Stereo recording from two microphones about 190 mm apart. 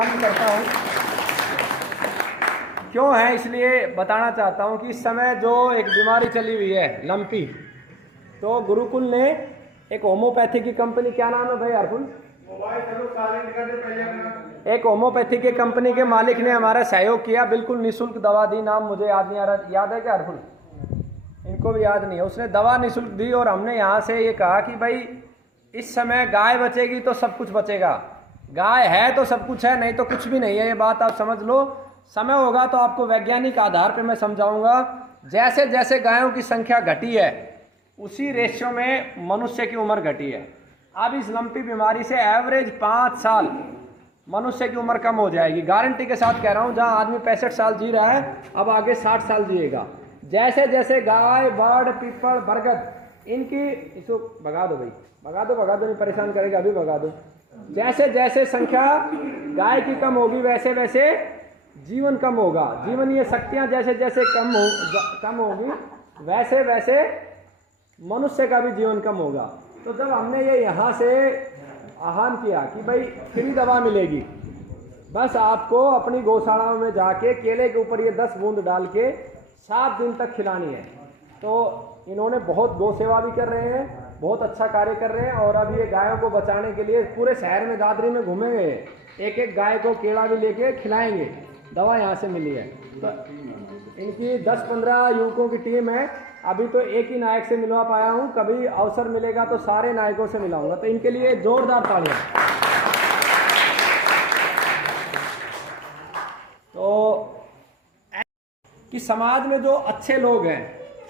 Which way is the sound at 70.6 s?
45° right (ahead or behind).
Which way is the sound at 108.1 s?
45° right (ahead or behind).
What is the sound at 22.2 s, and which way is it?
A man's voice, 15° right (ahead or behind).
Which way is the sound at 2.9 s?
15° right (ahead or behind).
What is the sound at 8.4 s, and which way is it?
A man's voice, 25° right (ahead or behind).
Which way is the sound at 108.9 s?
30° right (ahead or behind).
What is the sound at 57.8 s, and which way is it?
A man's voice, 25° right (ahead or behind).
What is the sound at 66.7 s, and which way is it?
Speech, 25° right (ahead or behind).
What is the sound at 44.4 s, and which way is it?
A man's voice, 5° left (ahead or behind).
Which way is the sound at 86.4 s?
40° right (ahead or behind).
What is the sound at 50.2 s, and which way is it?
A man's voice, 30° right (ahead or behind).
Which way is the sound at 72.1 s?
35° right (ahead or behind).